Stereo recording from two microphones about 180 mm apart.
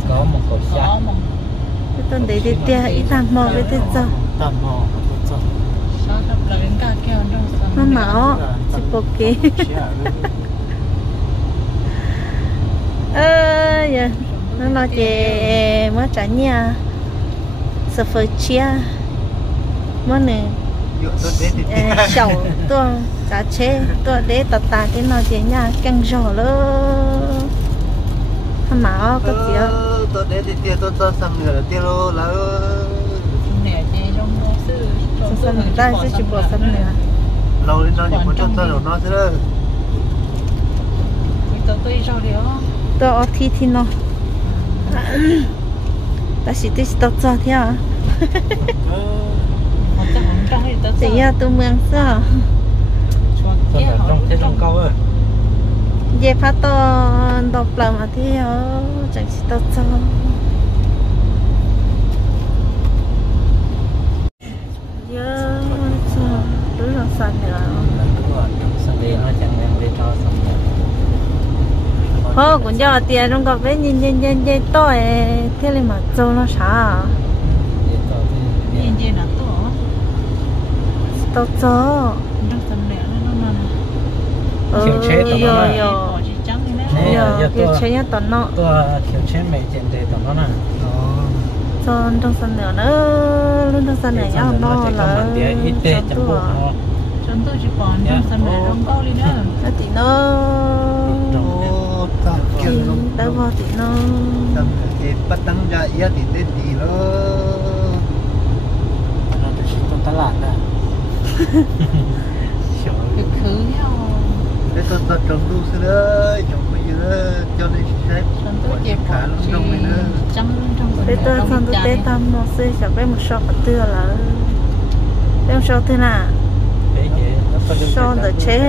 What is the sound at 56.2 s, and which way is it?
Speech, 5° left (ahead or behind).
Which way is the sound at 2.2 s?
5° left (ahead or behind).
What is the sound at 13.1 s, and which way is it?
Speech, 5° left (ahead or behind).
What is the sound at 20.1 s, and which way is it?
Speech, centre (ahead or behind).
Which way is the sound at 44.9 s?
5° left (ahead or behind).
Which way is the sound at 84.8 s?
10° left (ahead or behind).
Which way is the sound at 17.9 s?
Centre (ahead or behind).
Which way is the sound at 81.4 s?
15° left (ahead or behind).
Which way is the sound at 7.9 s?
15° left (ahead or behind).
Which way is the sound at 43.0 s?
5° left (ahead or behind).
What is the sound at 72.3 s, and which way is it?
Speech, 5° left (ahead or behind).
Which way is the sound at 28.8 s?
5° left (ahead or behind).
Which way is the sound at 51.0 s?
Centre (ahead or behind).